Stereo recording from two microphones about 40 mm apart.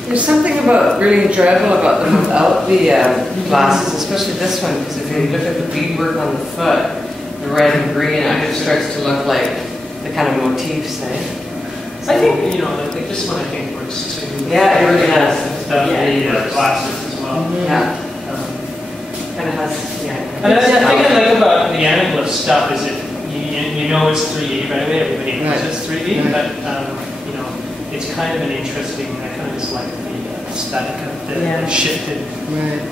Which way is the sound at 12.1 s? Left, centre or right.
Centre.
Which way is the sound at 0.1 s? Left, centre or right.
Right.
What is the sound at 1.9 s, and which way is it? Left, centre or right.
A man's voice, centre.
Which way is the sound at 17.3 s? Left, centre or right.
Centre.